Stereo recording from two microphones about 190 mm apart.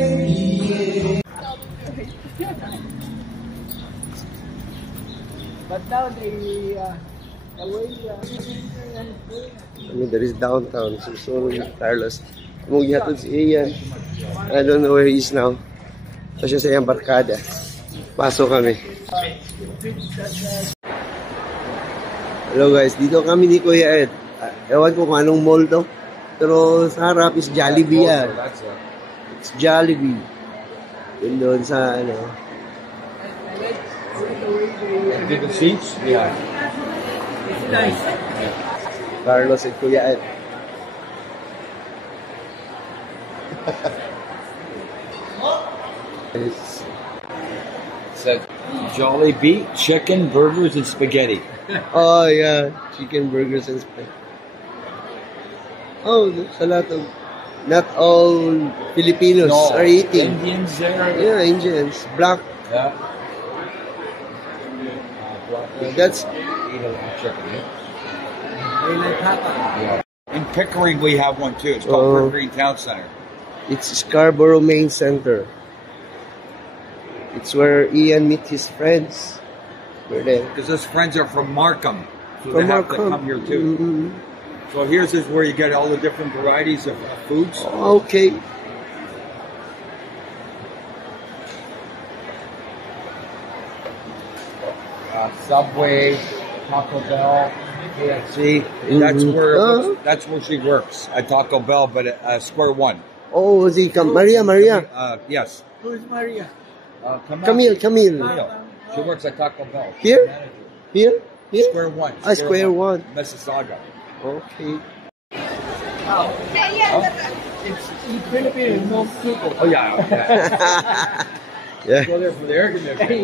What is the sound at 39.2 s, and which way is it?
Speech, 15° left (ahead or behind).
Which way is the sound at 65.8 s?
Centre (ahead or behind).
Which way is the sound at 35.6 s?
30° right (ahead or behind).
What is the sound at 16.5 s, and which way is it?
Speech, 10° right (ahead or behind).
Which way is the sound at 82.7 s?
15° right (ahead or behind).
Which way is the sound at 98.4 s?
65° right (ahead or behind).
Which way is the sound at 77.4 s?
Centre (ahead or behind).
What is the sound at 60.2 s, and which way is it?
Speech, 25° right (ahead or behind).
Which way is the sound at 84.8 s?
60° right (ahead or behind).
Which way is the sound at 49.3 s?
40° right (ahead or behind).